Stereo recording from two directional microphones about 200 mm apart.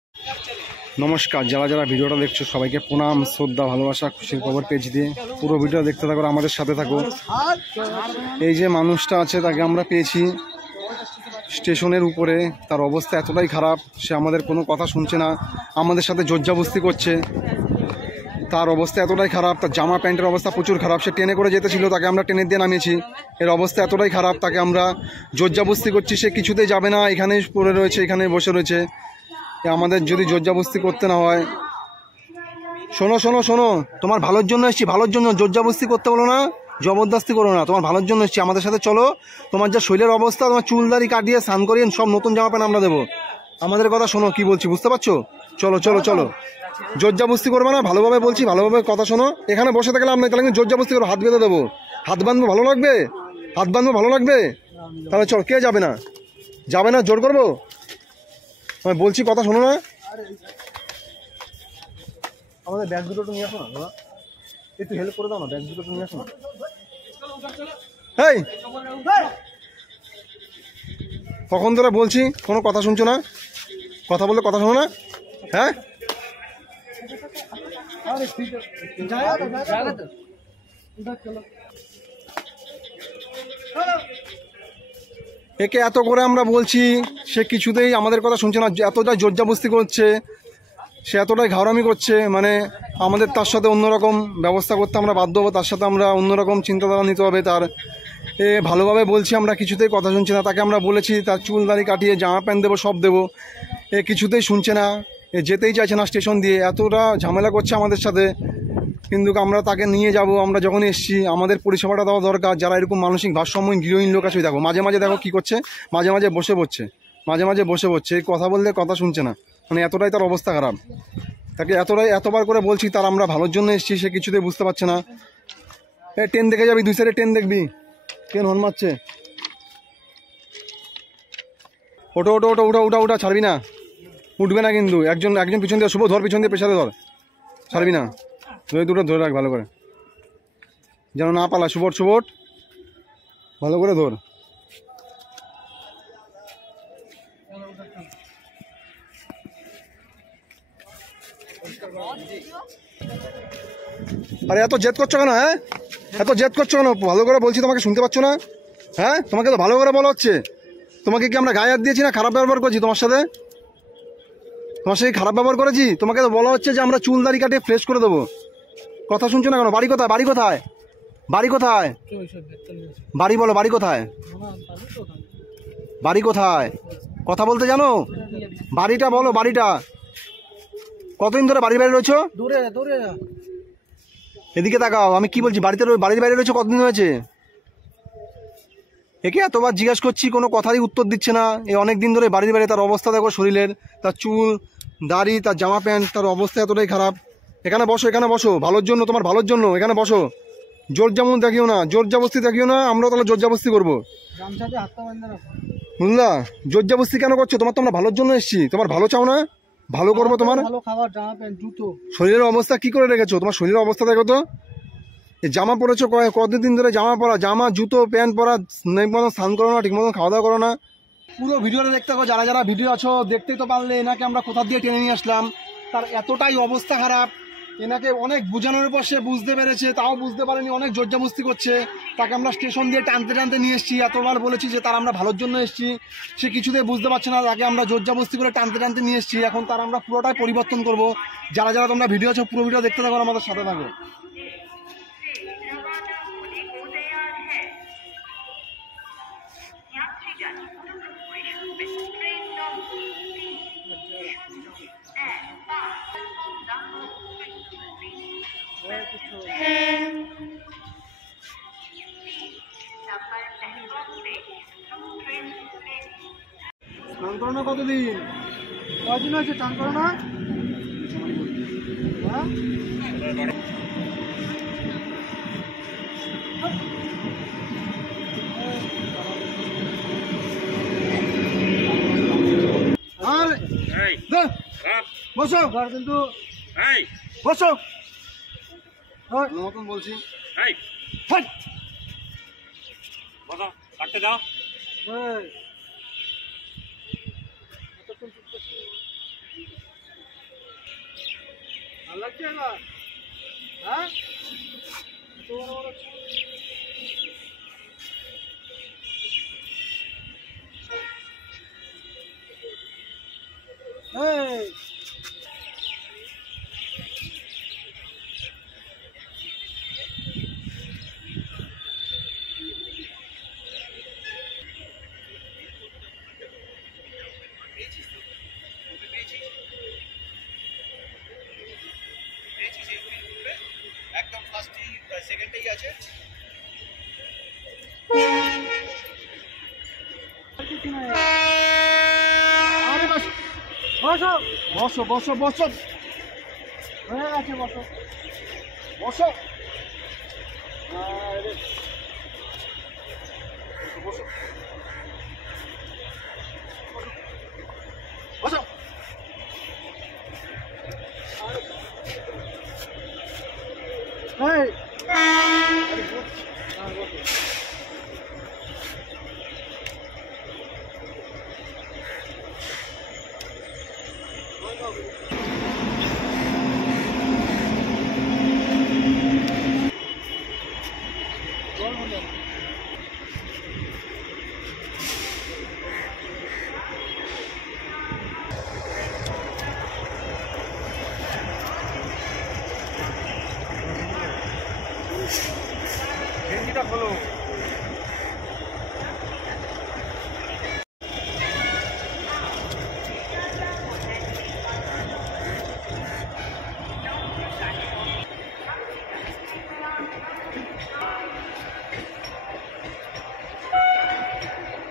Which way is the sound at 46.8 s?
Centre (ahead or behind).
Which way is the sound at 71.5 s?
Centre (ahead or behind).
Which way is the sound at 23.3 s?
Centre (ahead or behind).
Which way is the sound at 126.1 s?
10° right (ahead or behind).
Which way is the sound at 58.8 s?
Centre (ahead or behind).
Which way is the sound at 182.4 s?
50° right (ahead or behind).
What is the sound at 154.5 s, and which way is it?
A man's voice, centre (ahead or behind).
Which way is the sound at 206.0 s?
Centre (ahead or behind).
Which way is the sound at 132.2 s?
Centre (ahead or behind).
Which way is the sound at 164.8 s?
5° right (ahead or behind).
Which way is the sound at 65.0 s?
5° left (ahead or behind).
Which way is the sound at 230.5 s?
30° right (ahead or behind).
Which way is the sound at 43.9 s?
Centre (ahead or behind).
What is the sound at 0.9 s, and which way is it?
Speech, 5° left (ahead or behind).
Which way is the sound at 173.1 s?
5° right (ahead or behind).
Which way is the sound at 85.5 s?
Centre (ahead or behind).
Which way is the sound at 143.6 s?
20° right (ahead or behind).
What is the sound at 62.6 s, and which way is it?
Speech, 5° left (ahead or behind).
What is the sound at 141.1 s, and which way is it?
Speech, 5° right (ahead or behind).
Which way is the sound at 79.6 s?
10° left (ahead or behind).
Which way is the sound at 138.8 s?
5° right (ahead or behind).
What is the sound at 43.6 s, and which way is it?
A man's voice, 20° left (ahead or behind).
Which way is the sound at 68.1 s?
Centre (ahead or behind).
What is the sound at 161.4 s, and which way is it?
Speech, centre (ahead or behind).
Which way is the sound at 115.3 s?
Centre (ahead or behind).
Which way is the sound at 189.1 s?
5° right (ahead or behind).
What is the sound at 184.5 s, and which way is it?
Speech, 5° right (ahead or behind).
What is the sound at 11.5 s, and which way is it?
Speech, centre (ahead or behind).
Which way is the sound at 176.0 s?
5° right (ahead or behind).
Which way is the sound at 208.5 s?
5° right (ahead or behind).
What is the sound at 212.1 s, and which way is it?
Speech, centre (ahead or behind).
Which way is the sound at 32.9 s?
5° right (ahead or behind).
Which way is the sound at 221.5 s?
35° right (ahead or behind).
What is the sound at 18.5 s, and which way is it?
Speech, 5° left (ahead or behind).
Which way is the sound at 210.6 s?
25° right (ahead or behind).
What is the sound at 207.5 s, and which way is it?
Speech, centre (ahead or behind).